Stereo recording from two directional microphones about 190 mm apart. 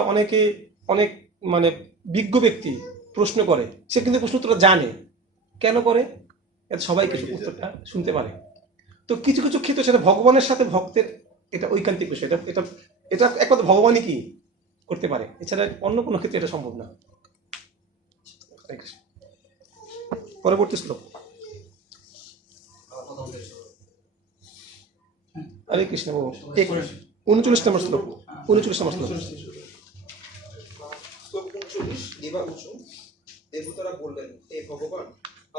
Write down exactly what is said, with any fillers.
অনেকে অনেক মানে বিজ্ঞ ব্যক্তি প্রশ্ন করে, সে কিন্তু প্রশ্ন উত্তরটা জানে, কেন করে? এটা সবাইকে উত্তরটা শুনতে পারে। তো কিছু কিছু ক্ষেত্রে সেটা ভগবানের সাথে ভক্তের এটা ঐকান্তিক বিষয়, এটা এটা এটা একমাত্র ভগবানই কি করতে পারে, এছাড়া অন্য কোনো ক্ষেত্রে এটা সম্ভব না। পরবর্তী শ্লোক। হরে কৃষ্ণ। উনচল্লিশ নম্বর শ্লোক। উনচল্লিশ নম্বর শ্লোক। দেবতারা বললেন, হে ভগবান,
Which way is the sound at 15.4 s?
30° right (ahead or behind).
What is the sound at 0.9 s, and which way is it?
Speech, 25° right (ahead or behind).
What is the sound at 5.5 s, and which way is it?
Speech, 30° right (ahead or behind).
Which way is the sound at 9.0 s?
35° right (ahead or behind).